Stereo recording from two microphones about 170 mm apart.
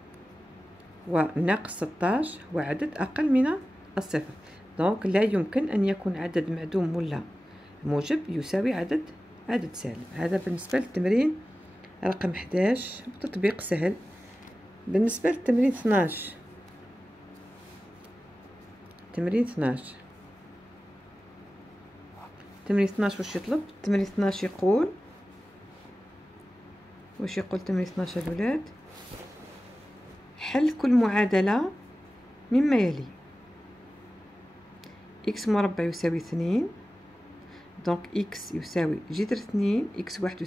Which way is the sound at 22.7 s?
5° right (ahead or behind).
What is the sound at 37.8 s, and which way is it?
Speech, centre (ahead or behind).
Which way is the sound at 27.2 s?
Centre (ahead or behind).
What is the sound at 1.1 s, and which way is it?
Speech, 10° right (ahead or behind).